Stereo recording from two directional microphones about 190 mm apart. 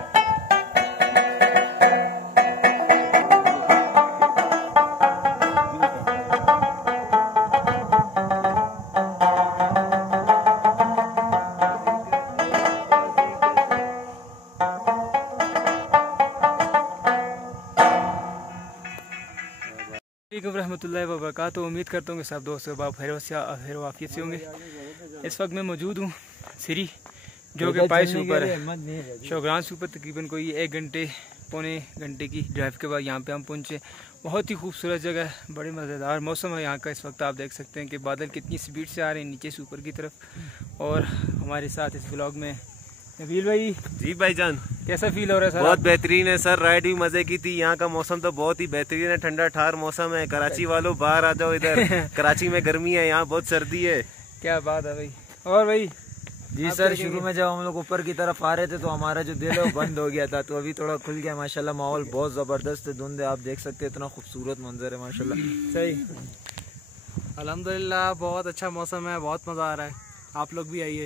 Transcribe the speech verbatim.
रहमतुल्लाहि व बरकातुहू। उम्मीद करता हूँ कि सब दोस्त बाब खैर वाफियत से होंगे। इस वक्त मैं मौजूद हूँ सिरी जो कि पाए सुपर है, शौग्रान सुपर। तकरीबन कोई एक घंटे पौने घंटे की ड्राइव के बाद यहाँ पे हम पहुँचे। बहुत ही खूबसूरत जगह है, बड़े मज़ेदार मौसम है यहाँ का। इस वक्त आप देख सकते हैं कि बादल कितनी स्पीड से आ रहे हैं नीचे सुपर की तरफ। और हमारे साथ इस व्लॉग में नबील भाई। जी भाई जान, कैसा फील हो रहा है सर? बहुत बेहतरीन है सर, राइड भी मजे की थी। यहाँ का मौसम तो बहुत ही बेहतरीन है, ठंडा ठार मौसम है। कराची वालों बाहर आ जाओ इधर। कराची में गर्मी है, यहाँ बहुत सर्दी है। क्या बात है भाई। और भाई जी सर, शुरू में जब हम लोग ऊपर की तरफ आ रहे थे तो हमारा जो दिल है वो बंद हो गया था, तो अभी थोड़ा खुल गया माशाल्लाह। माहौल बहुत जबरदस्त है, धुंध है, आप देख सकते हैं, इतना खूबसूरत मंजर है माशाल्लाह। सही, अल्हम्दुलिल्लाह बहुत अच्छा मौसम है, बहुत मजा आ रहा है। आप लोग भी आइए।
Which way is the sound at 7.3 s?
25° right (ahead or behind).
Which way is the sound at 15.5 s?
30° right (ahead or behind).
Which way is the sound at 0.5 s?
55° right (ahead or behind).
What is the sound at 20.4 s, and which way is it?
Cricket, 5° right (ahead or behind).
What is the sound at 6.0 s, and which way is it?
Music, 25° right (ahead or behind).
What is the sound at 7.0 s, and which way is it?
Music, 5° right (ahead or behind).